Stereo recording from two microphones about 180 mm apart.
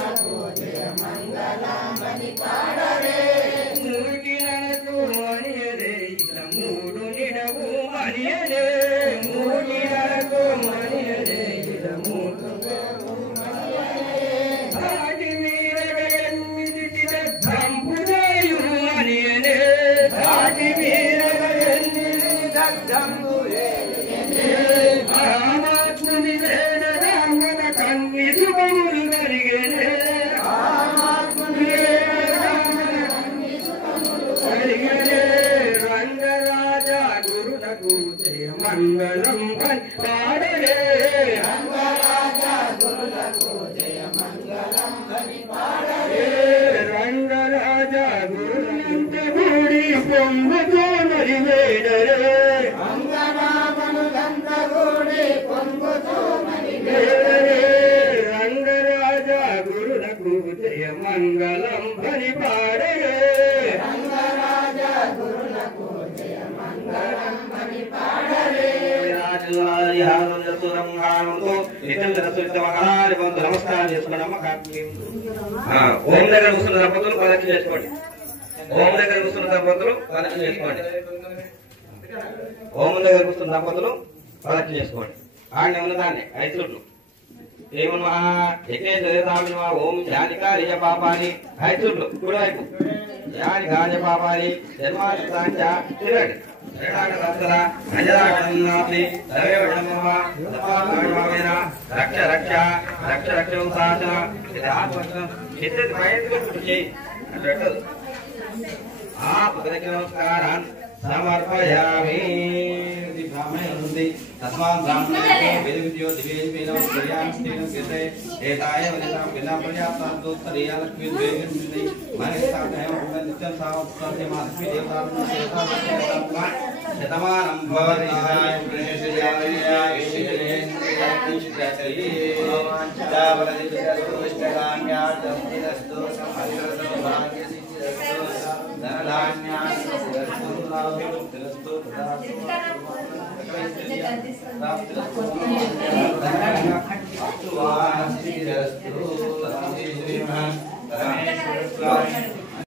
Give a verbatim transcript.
मंगलम पाड़े रंगराजा गुरुलको जय मंगलम पाड़े रंगराजा गुरुलंत गुड़ी पोंगो मरिवेडरे अंगनामनुलंत गुड़ी पोंगो मरिवेडरे रंगराजा गुरुलको जय मंगलम पाड़े रंगराजा गुरुलको जय मंगलम नमस्कार ఓం దగ్గర కూర్చున్న దంపతులు ప్రదక్షిణ చేసుకోండి. ఓం దగ్గర కూర్చున్న దంపతులు ప్రదక్షిణ చేసుకోండి. ఓం దగ్గర కూర్చున్న దంపతులు ప్రదక్షిణ చేసుకోండి. ఆడనే ఉన్నదాన్ని ఐదు చుట్లు ఏమన్నా యజ్ఞేశ్వర ఓం జానికార్య పాపాని ఐదు చుట్లు కుడివైపు జానికార్య పాపాని జన్మాంచ తిరగండి. రక్ష రక్ష రక్ష రక్ష శాసన నమస్కారాన్ సమర్పయామి. तस्मात् ब्राह्मणेभ्यो वेद विद्यो दिव्येभ्यो नमस्कारयामि कृते एताय वनितां बिना पर्याप्तान्तोत्तरीया लक्ष्मी द्वेषिणी मनस्ताभ्यां नित्यं सावत्सर्य मातृ देवतां देवतां शतमानं भवताय प्रणेशयामि विश्वजेन्द्रियातिष्ठति चावलदिष्टकान्यास्तु समधिरस्तु भाग्यसिद्धिरस्तु धनधान्यास्तु लाभस्तु तदास्तु वास्तिरस्तु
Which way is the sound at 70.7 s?
45° right (ahead or behind).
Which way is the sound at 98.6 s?
70° right (ahead or behind).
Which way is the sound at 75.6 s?
85° right.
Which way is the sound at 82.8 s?
25° right (ahead or behind).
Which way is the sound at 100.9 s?
15° right (ahead or behind).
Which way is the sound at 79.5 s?
80° right.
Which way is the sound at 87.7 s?
30° right (ahead or behind).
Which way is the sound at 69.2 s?
45° right (ahead or behind).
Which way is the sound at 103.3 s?
10° left (ahead or behind).